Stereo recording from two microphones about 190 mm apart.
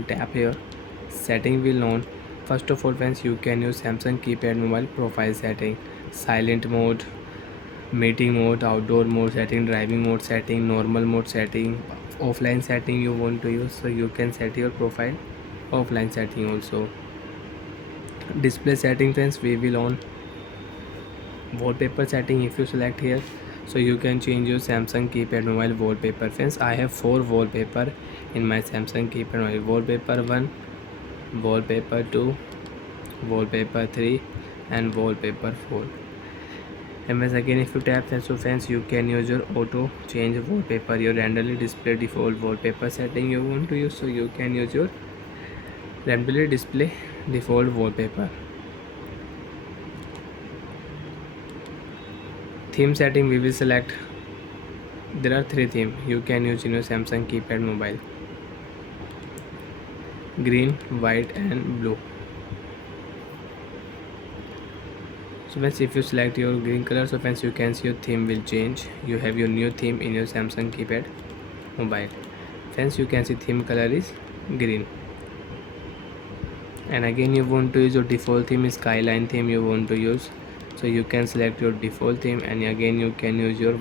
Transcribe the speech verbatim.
Tap here, setting will on. First of all friends, you can use Samsung keypad mobile profile setting, silent mode, meeting mode, outdoor mode setting, driving mode setting, normal mode setting, offline setting you want to use, so you can set your profile offline setting also. Display setting friends, we will on. Wallpaper setting, if you select here, so you can change your Samsung keypad mobile wallpaper friends. I have four wallpaper in my Samsung keypad mobile. Wallpaper one, wallpaper two, wallpaper three and wallpaper four. And once again if you tap then so friends you can use your auto change wallpaper, your randomly display default wallpaper setting you want to use, so you can use your randomly display default wallpaper. Theme setting we will select. There are three themes you can use in your Samsung keypad mobile: green, white and blue. So friends, if you select your green color, so friends you can see your theme will change. You have your new theme in your Samsung keypad mobile. Friends, you can see theme color is green. And again you want to use your default theme is Skyline theme you want to use, so you can select your default theme and again you can use your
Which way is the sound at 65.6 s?
60° left (ahead or behind).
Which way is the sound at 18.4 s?
55° left (ahead or behind).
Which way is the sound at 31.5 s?
55° left (ahead or behind).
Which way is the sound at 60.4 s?
60° left (ahead or behind).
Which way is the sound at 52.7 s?
55° left (ahead or behind).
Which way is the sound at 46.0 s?
60° left (ahead or behind).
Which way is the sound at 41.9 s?
55° left (ahead or behind).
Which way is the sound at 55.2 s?
55° left (ahead or behind).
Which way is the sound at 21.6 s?
50° left (ahead or behind).